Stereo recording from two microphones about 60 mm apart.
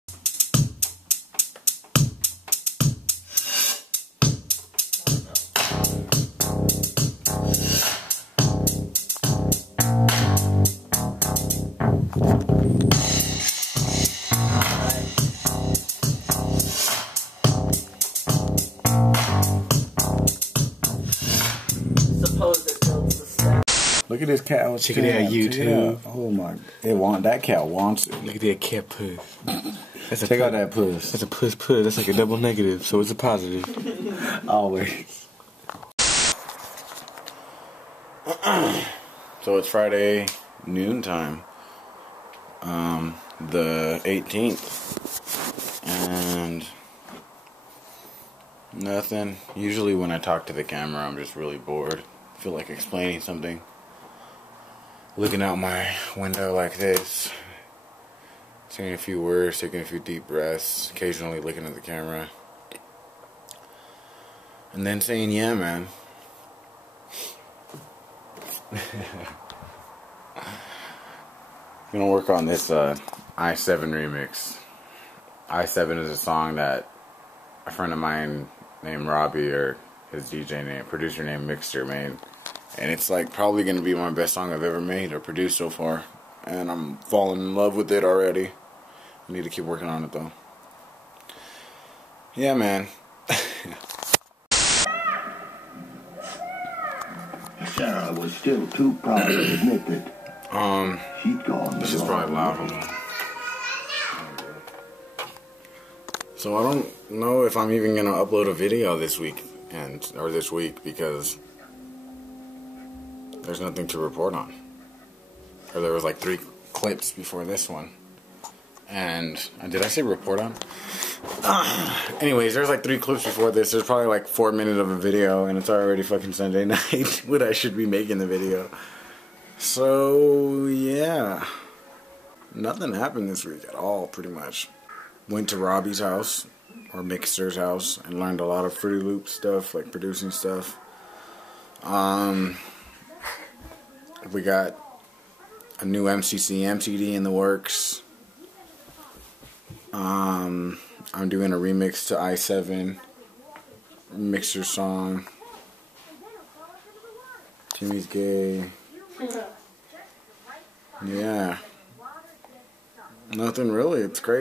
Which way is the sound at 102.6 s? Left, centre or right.
Left.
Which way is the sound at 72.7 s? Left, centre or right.
Centre.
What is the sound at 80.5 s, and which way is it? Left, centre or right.
Speech, centre.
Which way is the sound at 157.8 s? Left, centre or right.
Right.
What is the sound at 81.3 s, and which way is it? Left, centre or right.
Speech, centre.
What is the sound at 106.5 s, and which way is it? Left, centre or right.
Speech, centre.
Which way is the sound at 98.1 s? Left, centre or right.
Left.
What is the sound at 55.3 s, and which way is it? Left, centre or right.
Speech, centre.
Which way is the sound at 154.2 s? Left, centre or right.
Centre.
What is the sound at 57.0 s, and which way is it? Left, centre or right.
Speech, centre.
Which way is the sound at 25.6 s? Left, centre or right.
Left.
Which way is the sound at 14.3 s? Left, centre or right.
Right.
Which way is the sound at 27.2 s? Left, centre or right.
Right.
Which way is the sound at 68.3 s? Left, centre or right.
Right.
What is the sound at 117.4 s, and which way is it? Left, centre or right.
Speech, centre.